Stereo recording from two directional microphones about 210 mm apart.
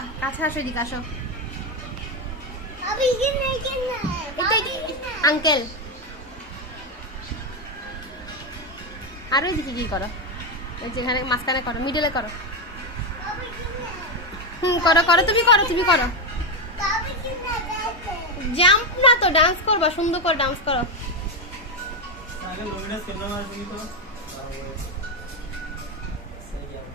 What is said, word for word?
কাছে আসো, এদিকে আসো। আঙ্কেল আরো এদিকে কি করো? যেখানে মাঝখানে করো, মিডলে করো। হুম করো করো, তুমি করো তুমি করো। জাম্প না তো, ডান্স করবা, সুন্দর করে ডান্স করো।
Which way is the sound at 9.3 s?
20° left (ahead or behind).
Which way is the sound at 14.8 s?
20° left (ahead or behind).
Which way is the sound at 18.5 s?
25° left (ahead or behind).